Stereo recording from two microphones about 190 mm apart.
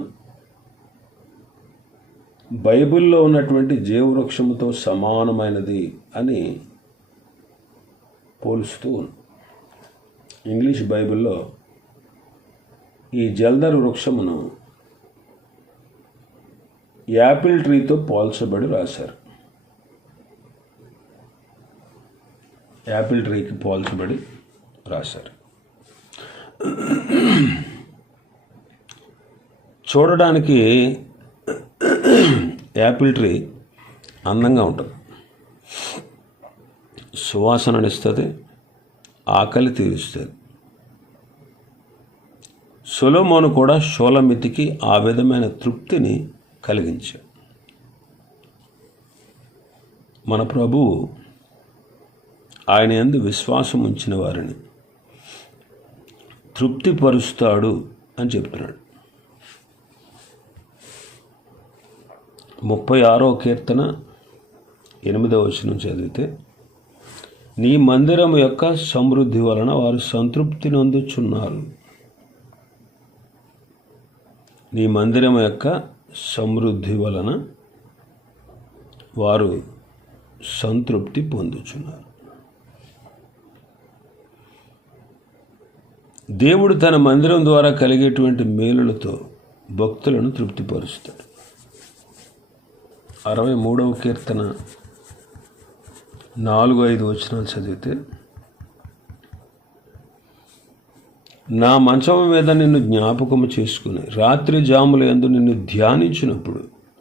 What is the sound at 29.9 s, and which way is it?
Speech, 30° left (ahead or behind).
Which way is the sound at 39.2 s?
25° left (ahead or behind).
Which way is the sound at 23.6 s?
35° left (ahead or behind).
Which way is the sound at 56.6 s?
30° left (ahead or behind).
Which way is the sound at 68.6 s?
25° left (ahead or behind).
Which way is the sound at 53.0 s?
25° left (ahead or behind).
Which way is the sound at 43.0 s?
25° left (ahead or behind).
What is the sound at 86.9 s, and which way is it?
Speech, 40° left (ahead or behind).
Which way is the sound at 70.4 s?
30° left (ahead or behind).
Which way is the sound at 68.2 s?
45° left (ahead or behind).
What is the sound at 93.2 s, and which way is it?
Speech, 30° left (ahead or behind).